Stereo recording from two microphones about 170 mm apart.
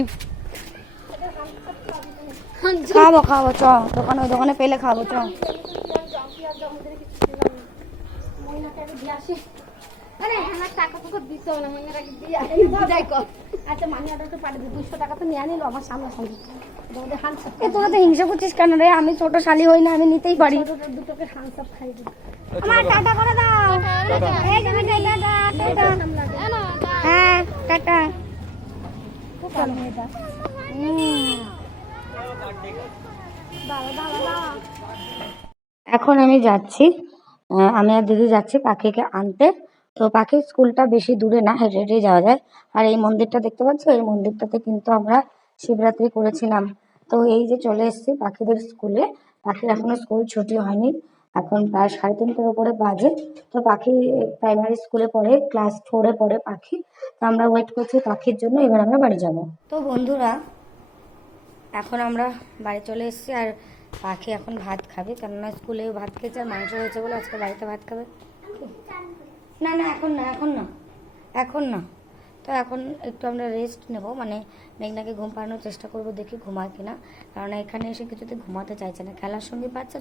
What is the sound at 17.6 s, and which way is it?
A woman's voice, 15° left (ahead or behind).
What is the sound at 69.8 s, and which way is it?
Speech, 35° right (ahead or behind).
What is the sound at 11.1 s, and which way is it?
A woman's voice, 65° left (ahead or behind).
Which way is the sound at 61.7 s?
5° left (ahead or behind).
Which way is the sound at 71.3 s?
15° right (ahead or behind).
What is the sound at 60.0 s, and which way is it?
A woman's voice, 5° left (ahead or behind).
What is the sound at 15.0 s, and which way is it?
Speech, centre (ahead or behind).